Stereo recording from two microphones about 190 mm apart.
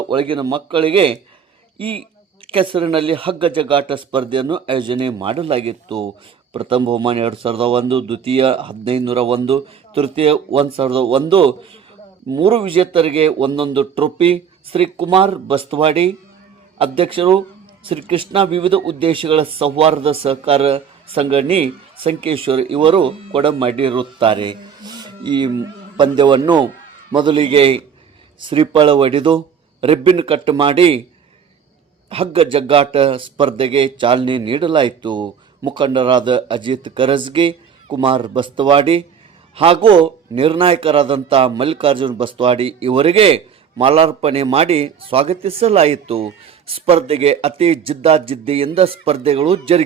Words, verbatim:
ಒಳಗಿನ ಮಕ್ಕಳಿಗೆ ಈ ಕೆಸರಿನಲ್ಲಿ ಹಗ್ಗ ಜಗ್ಗಾಟ ಸ್ಪರ್ಧೆಯನ್ನು ಆಯೋಜನೆ ಮಾಡಲಾಗಿತ್ತು. ಪ್ರಥಮ ಬಹುಮಾನ ಎರಡು ಸಾವಿರದ ಒಂದು, ದ್ವಿತೀಯ ಹದಿನೈದು ನೂರ ಒಂದು, ತೃತೀಯ ಒಂದು ಸಾವಿರದ ಒಂದು. ಮೂರು ವಿಜೇತರಿಗೆ ಒಂದೊಂದು ಟ್ರೋಫಿ. ಶ್ರೀ ಕುಮಾರ್ ಬಸ್ತವಾಡಿ ಅಧ್ಯಕ್ಷರು, ಶ್ರೀ ಕೃಷ್ಣ ವಿವಿಧ ಉದ್ದೇಶಗಳ ಸೌಹಾರ್ದ ಸಹಕಾರ ಸಂಘಟನೆ ಸಂಕೇಶ್ವರ್ ಇವರು ಕೊಡ ಮಾಡಿರುತ್ತಾರೆ. ಈ ಪಂದ್ಯವನ್ನು ಮೊದಲಿಗೆ ಶ್ರೀಫಲ ಹೊಡೆದು ರಿಬ್ಬಿನ್ ಕಟ್ ಮಾಡಿ ಹಗ್ಗ ಜಗ್ಗಾಟ ಸ್ಪರ್ಧೆಗೆ ಚಾಲನೆ ನೀಡಲಾಯಿತು. ಮುಖಂಡರಾದ ಅಜಿತ್ ಕರಸ್ಗಿ, ಕುಮಾರ್ ಬಸ್ತವಾಡಿ ಹಾಗೂ ನಿರ್ಣಾಯಕರಾದಂಥ ಮಲ್ಲಿಕಾರ್ಜುನ್ ಬಸ್ತವಾಡಿ ಇವರಿಗೆ ಮಾಲಾರ್ಪಣೆ ಮಾಡಿ ಸ್ವಾಗತಿಸಲಾಯಿತು. ಸ್ಪರ್ಧೆಗೆ ಅತಿ ಜಿದ್ದಾಜಿದ್ದಿಯಿಂದ ಸ್ಪರ್ಧೆಗಳು ಜರುಗಿ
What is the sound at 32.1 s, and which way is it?
Speech, 30° right (ahead or behind).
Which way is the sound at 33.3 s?
30° right (ahead or behind).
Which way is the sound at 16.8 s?
30° right (ahead or behind).